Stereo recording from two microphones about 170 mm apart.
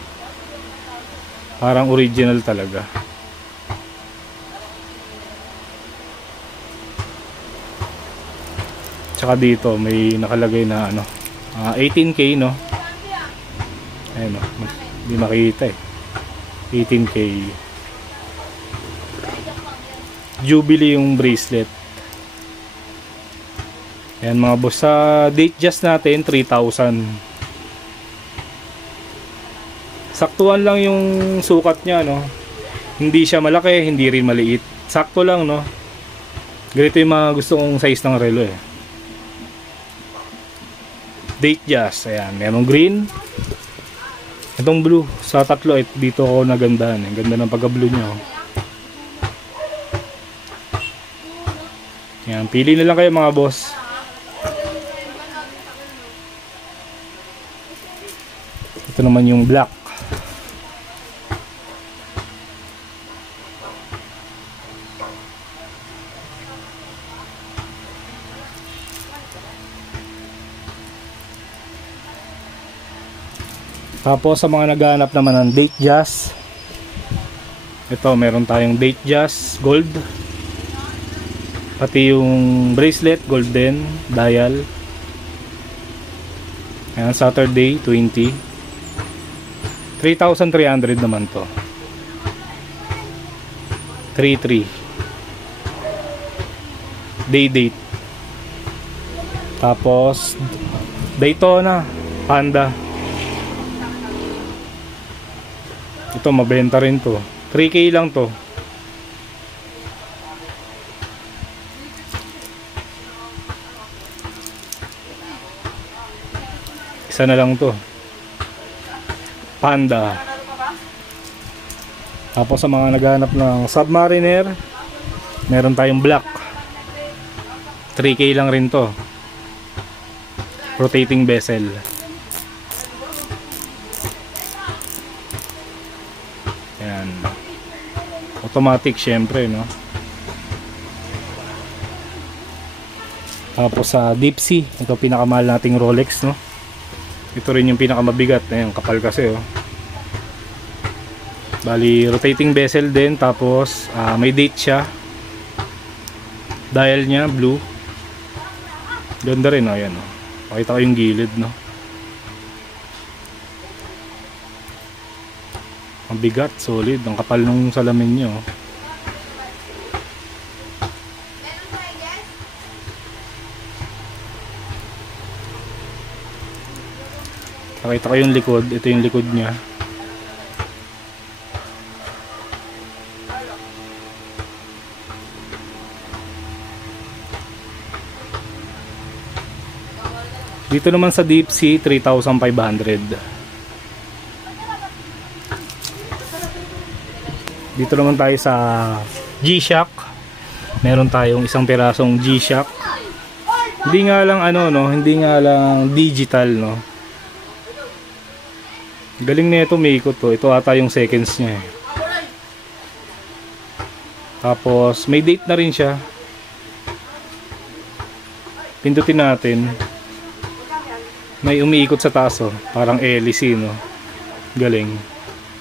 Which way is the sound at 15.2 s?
10° right (ahead or behind).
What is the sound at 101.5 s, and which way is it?
Speech, 15° right (ahead or behind).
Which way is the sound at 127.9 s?
Centre (ahead or behind).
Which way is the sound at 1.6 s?
5° right (ahead or behind).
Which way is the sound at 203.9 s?
10° right (ahead or behind).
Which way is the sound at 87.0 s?
10° right (ahead or behind).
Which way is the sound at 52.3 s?
5° right (ahead or behind).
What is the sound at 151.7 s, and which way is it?
Speech, 5° right (ahead or behind).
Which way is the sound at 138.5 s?
5° right (ahead or behind).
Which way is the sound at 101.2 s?
5° left (ahead or behind).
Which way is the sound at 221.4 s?
5° right (ahead or behind).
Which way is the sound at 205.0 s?
25° left (ahead or behind).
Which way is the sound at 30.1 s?
Centre (ahead or behind).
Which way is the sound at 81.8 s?
5° right (ahead or behind).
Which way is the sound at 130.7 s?
5° right (ahead or behind).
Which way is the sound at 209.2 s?
5° right (ahead or behind).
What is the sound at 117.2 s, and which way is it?
Speech, 5° right (ahead or behind).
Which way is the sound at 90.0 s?
5° right (ahead or behind).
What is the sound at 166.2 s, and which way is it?
Speech, centre (ahead or behind).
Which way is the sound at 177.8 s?
Centre (ahead or behind).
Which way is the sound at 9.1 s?
5° right (ahead or behind).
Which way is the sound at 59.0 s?
25° right (ahead or behind).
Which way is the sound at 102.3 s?
5° right (ahead or behind).